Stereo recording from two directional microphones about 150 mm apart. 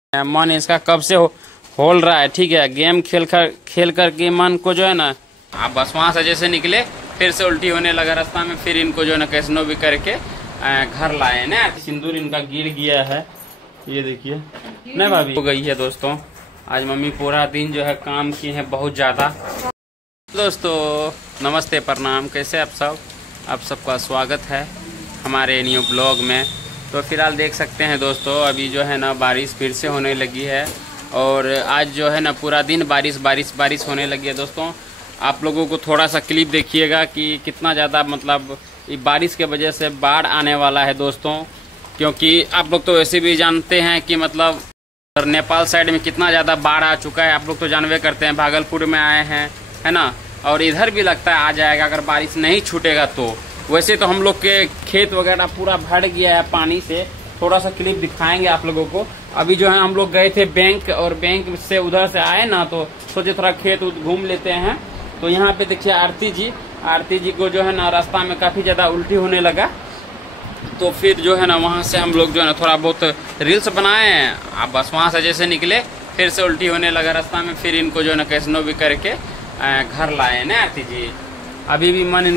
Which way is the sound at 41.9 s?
5° right (ahead or behind).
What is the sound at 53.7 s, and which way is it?
Speech, 10° right (ahead or behind).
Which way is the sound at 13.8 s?
30° right (ahead or behind).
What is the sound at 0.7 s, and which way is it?
Speech, 5° right (ahead or behind).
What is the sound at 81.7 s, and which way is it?
A man's voice, 20° left (ahead or behind).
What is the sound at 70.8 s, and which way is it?
Speech, 5° right (ahead or behind).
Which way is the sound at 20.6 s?
10° right (ahead or behind).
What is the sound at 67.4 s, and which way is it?
A man's voice, 5° right (ahead or behind).